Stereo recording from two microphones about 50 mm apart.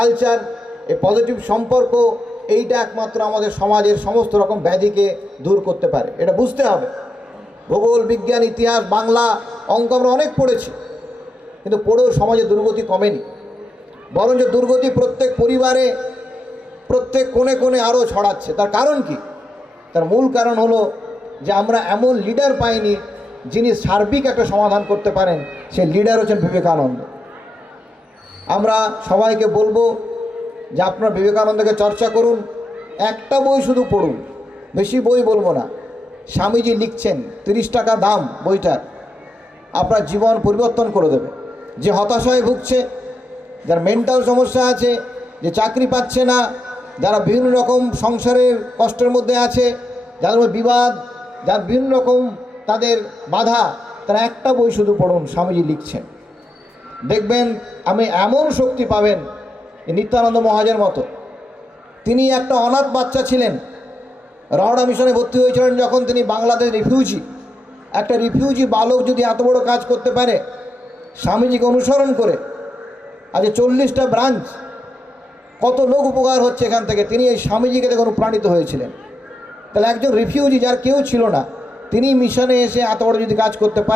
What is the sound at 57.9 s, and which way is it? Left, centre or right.
A man's voice, right.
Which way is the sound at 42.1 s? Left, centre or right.
Left.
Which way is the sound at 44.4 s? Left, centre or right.
Left.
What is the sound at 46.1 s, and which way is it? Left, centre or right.
Speech, left.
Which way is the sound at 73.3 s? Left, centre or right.
Left.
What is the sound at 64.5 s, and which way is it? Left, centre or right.
A man's voice, left.